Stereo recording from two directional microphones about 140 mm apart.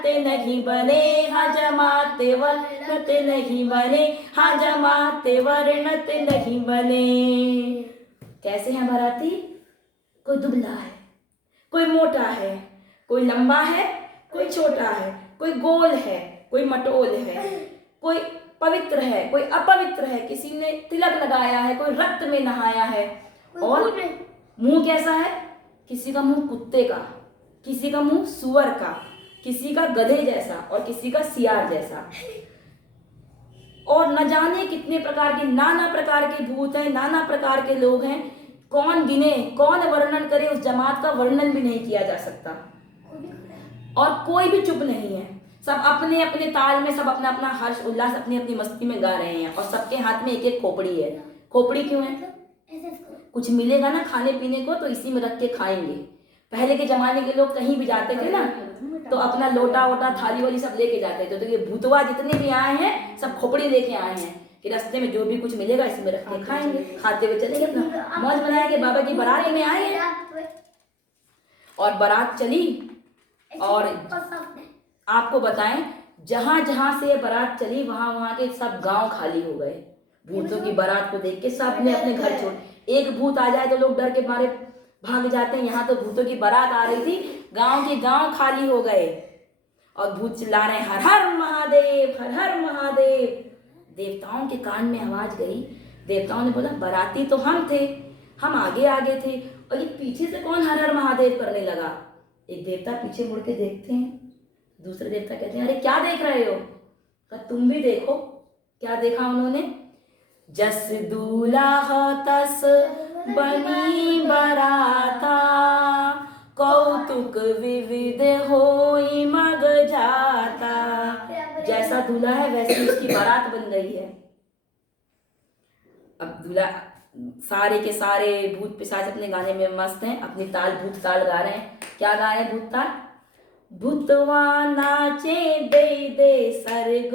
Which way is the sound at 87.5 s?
35° left (ahead or behind).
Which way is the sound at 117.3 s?
35° left (ahead or behind).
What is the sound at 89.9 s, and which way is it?
A woman's voice, 35° left (ahead or behind).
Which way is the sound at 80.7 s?
30° left (ahead or behind).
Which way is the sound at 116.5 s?
35° left (ahead or behind).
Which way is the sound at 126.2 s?
35° left (ahead or behind).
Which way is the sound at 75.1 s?
35° left (ahead or behind).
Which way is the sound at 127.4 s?
35° left (ahead or behind).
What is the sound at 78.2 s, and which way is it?
A woman's voice, 25° left (ahead or behind).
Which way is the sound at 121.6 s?
30° left (ahead or behind).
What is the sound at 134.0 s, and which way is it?
A woman's voice, 30° left (ahead or behind).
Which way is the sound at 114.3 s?
40° left (ahead or behind).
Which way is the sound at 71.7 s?
35° left (ahead or behind).